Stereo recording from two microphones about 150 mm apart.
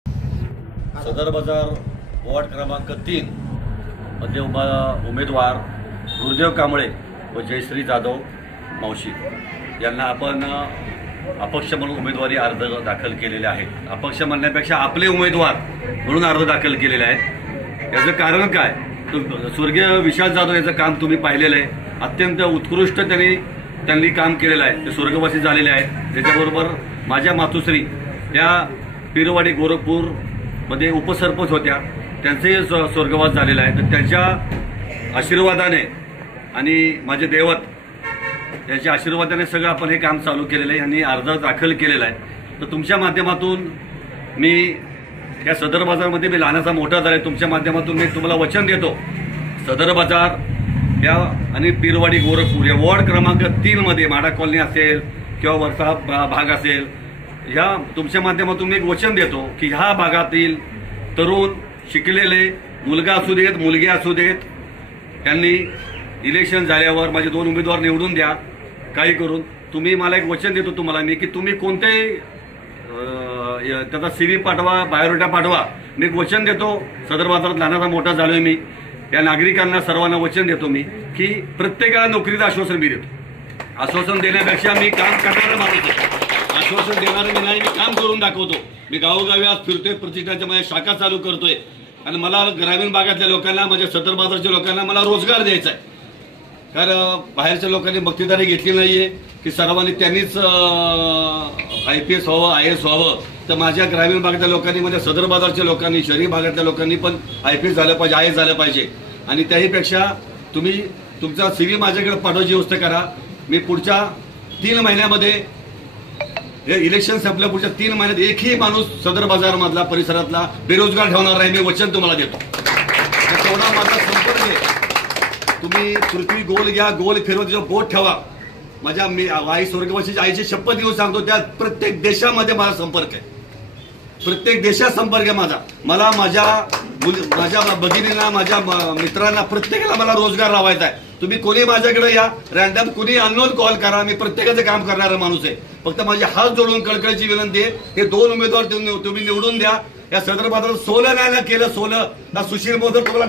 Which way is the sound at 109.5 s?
20° left (ahead or behind).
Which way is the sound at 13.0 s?
30° left (ahead or behind).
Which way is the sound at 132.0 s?
20° left (ahead or behind).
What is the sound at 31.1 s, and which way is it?
A man's voice, 35° left (ahead or behind).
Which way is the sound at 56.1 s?
30° left (ahead or behind).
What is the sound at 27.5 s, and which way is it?
A man's voice, 35° left (ahead or behind).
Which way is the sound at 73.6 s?
35° left (ahead or behind).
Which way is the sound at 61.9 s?
35° left (ahead or behind).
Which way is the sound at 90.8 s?
25° left (ahead or behind).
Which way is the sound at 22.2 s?
35° left (ahead or behind).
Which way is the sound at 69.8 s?
30° left (ahead or behind).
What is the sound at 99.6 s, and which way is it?
A man's voice, 20° left (ahead or behind).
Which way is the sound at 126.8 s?
20° left (ahead or behind).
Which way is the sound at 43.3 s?
5° right (ahead or behind).